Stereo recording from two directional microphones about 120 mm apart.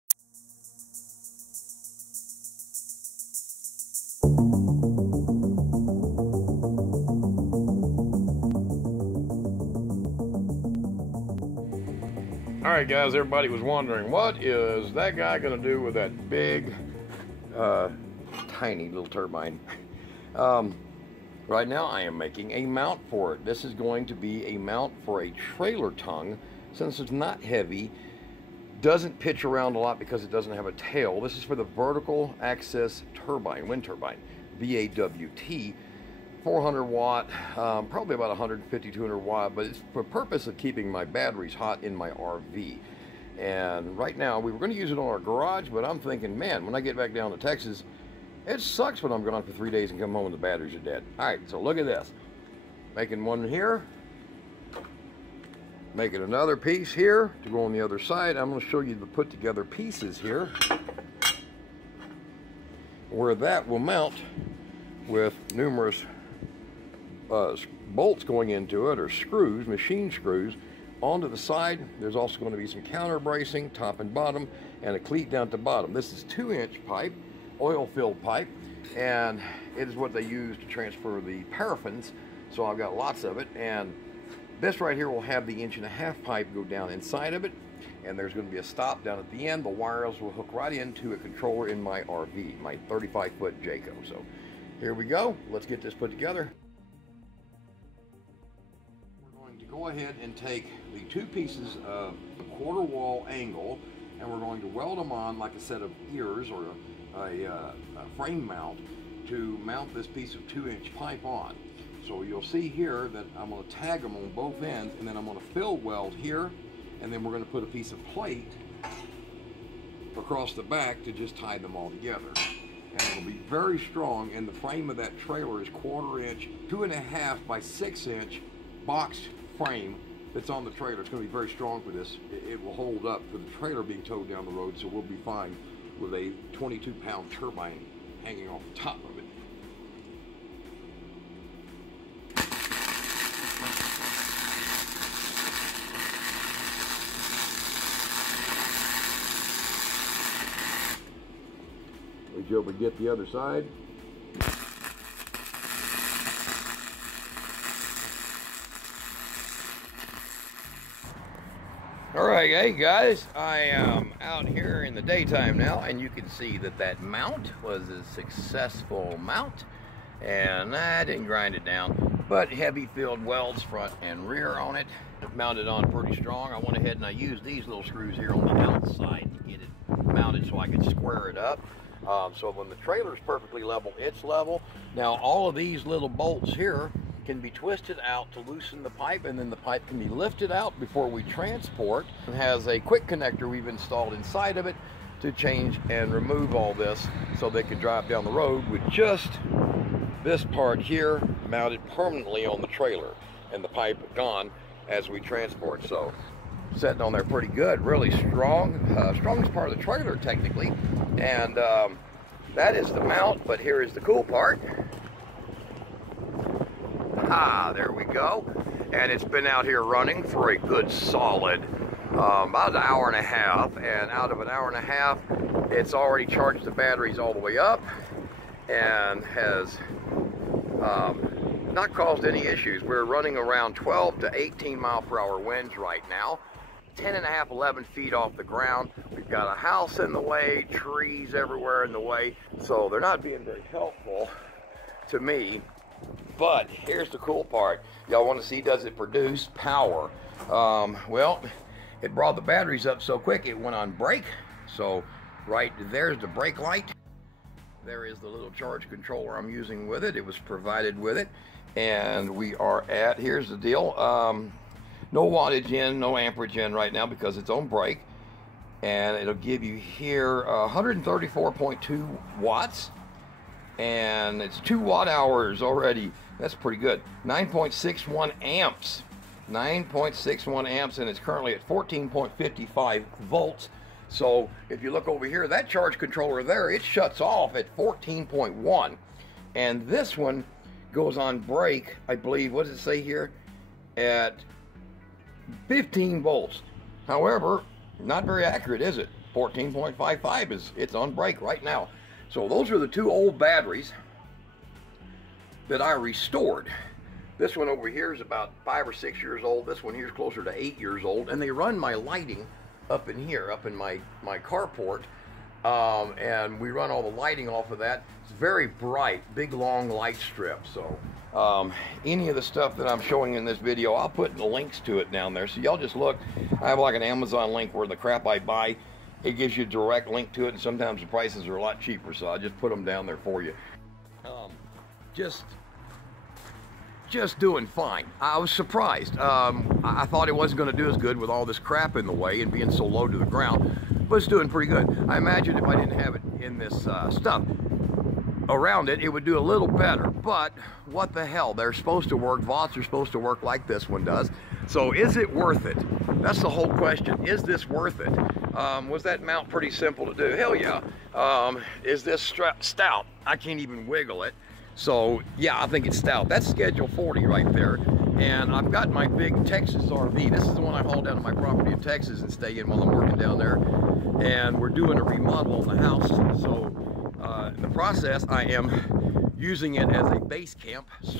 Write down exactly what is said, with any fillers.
Alright guys, everybody was wondering, what is that guy going to do with that big, uh, tiny little turbine? um, right now I am making a mount for it. This is going to be a mount for a trailer tongue, since it's not heavy, doesn't pitch around a lot because it doesn't have a tail. This is for the vertical access turbine, wind turbine, V A W T. four hundred watt, um, probably about one fifty, two hundred watt, but it's for the purpose of keeping my batteries hot in my R V. And right now, we were going to use it on our garage, but I'm thinking, man, when I get back down to Texas, it sucks when I'm gone for three days and come home and the batteries are dead. All right, so look at this. Making one here. Making another piece here to go on the other side. I'm going to show you the put together pieces here, where that will mount with numerous Uh, bolts going into it, or screws, machine screws, onto the side. There's also going to be some counter bracing, top and bottom, and a cleat down to bottom. This is two inch pipe, oil-filled pipe, and it is what they use to transfer the paraffins, so I've got lots of it. And this right here will have the inch and a half pipe go down inside of it, and there's going to be a stop down at the end. The wires will hook right into a controller in my R V, my thirty-five foot Jayco. So here we go. Let's get this put together. Go ahead and take the two pieces of the quarter wall angle, and we're going to weld them on like a set of ears or a, a, a frame mount to mount this piece of two inch pipe on. So you'll see here that I'm going to tag them on both ends, and then I'm going to fill weld here, and then we're going to put a piece of plate across the back to just tie them all together. And it'll be very strong, and the frame of that trailer is quarter inch, two and a half by six inch boxed frame that's on the trailer. It's going to be very strong for this. It, it will hold up for the trailer being towed down the road, so we'll be fine with a twenty-two pound turbine hanging off the top of it. We go and get the other side. Alright, hey guys, I am out here in the daytime now, and you can see that that mount was a successful mount, and I didn't grind it down, but heavy filled welds front and rear on it, mounted on pretty strong. I went ahead and I used these little screws here on the outside to get it mounted so I could square it up. Um, so when the trailer is perfectly level, it's level. Now all of these little bolts here can be twisted out to loosen the pipe, and then the pipe can be lifted out before we transport. It has a quick connector we've installed inside of it to change and remove all this so they can drive down the road with just this part here mounted permanently on the trailer and the pipe gone as we transport. So sitting on there pretty good, really strong, uh, strongest part of the trailer technically. And um, that is the mount, but here is the cool part. Ah, there we go. And it's been out here running for a good solid um, about an hour and a half, and out of an hour and a half it's already charged the batteries all the way up and has um, not caused any issues. We're running around twelve to eighteen mile per hour winds right now, ten and a half, eleven feet off the ground. We've got a house in the way, trees everywhere in the way, so they're not being very helpful to me. But here's the cool part. Y'all want to see, does it produce power? Um, well, it brought the batteries up so quick it went on brake. So right there's the brake light. There is the little charge controller I'm using with it. It was provided with it. And we are at, here's the deal. Um, no wattage in, no amperage in right now because it's on brake. And it'll give you here uh, one hundred thirty-four point two watts. And it's two watt hours already. That's pretty good. nine point six one amps. nine point six one amps, and it's currently at fourteen point five five volts. So if you look over here, that charge controller there, it shuts off at fourteen point one. And this one goes on brake, I believe, what does it say here? At fifteen volts. However, not very accurate, is it? fourteen point five five is, it's on brake right now. So those are the two old batteries that I restored. This one over here is about five or six years old. This one here is closer to eight years old. And they run my lighting up in here, up in my, my carport. Um, and we run all the lighting off of that. It's very bright, big long light strip. So um, any of the stuff that I'm showing in this video, I'll put the links to it down there. So y'all just look. I have like an Amazon link where the crap I buy, it gives you a direct link to it, and sometimes the prices are a lot cheaper, so I just put them down there for you. Um, just, just doing fine. I was surprised. Um, I thought it wasn't going to do as good with all this crap in the way and being so low to the ground, but it's doing pretty good. I imagine if I didn't have it in this uh, stuff around it, it would do a little better, but what the hell? They're supposed to work. V O Ts are supposed to work like this one does. So is it worth it? That's the whole question. Is this worth it? Um, was that mount pretty simple to do? Hell yeah. Um, is this stout? I can't even wiggle it. So yeah, I think it's stout. That's schedule forty right there. And I've got my big Texas R V. This is the one I haul down to my property in Texas and stay in while I'm working down there. And we're doing a remodel on the house. So uh, in the process, I am using it as a base camp.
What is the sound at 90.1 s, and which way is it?
A man's voice, 20° left (ahead or behind).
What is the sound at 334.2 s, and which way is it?
Music, 40° left (ahead or behind).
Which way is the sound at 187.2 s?
35° left (ahead or behind).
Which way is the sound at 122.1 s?
40° right (ahead or behind).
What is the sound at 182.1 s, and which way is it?
Speech, 30° left (ahead or behind).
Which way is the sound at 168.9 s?
15° left (ahead or behind).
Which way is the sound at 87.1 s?
10° left (ahead or behind).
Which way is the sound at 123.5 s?
40° right (ahead or behind).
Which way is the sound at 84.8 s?
Centre (ahead or behind).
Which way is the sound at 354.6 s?
5° right (ahead or behind).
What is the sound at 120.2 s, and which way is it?
Speech, 55° right (ahead or behind).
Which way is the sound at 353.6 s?
10° left (ahead or behind).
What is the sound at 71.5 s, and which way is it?
A man's voice, 45° left (ahead or behind).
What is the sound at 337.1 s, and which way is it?
Speech, 40° left (ahead or behind).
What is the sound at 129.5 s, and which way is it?
Speech, 45° right (ahead or behind).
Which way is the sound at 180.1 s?
20° left (ahead or behind).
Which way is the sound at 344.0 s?
20° left (ahead or behind).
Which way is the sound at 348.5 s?
25° left (ahead or behind).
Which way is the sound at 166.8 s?
20° left (ahead or behind).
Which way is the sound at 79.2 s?
5° left (ahead or behind).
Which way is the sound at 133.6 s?
40° right (ahead or behind).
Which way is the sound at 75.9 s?
30° left (ahead or behind).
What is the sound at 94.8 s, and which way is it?
Speech, 30° left (ahead or behind).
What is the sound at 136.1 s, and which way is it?
Speech, 50° right (ahead or behind).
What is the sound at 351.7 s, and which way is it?
Speech, 35° left (ahead or behind).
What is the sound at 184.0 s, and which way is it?
Speech, 50° left (ahead or behind).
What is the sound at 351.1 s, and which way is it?
Speech, 10° left (ahead or behind).